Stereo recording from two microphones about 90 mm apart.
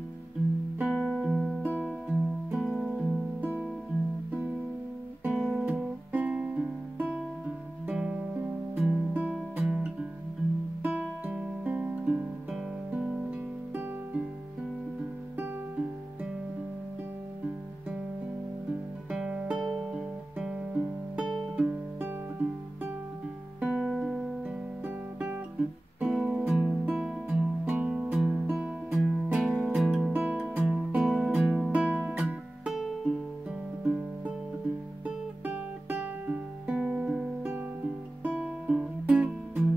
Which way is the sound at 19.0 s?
10° right (ahead or behind).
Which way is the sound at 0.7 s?
5° right (ahead or behind).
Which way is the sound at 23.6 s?
10° right (ahead or behind).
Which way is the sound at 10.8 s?
15° right (ahead or behind).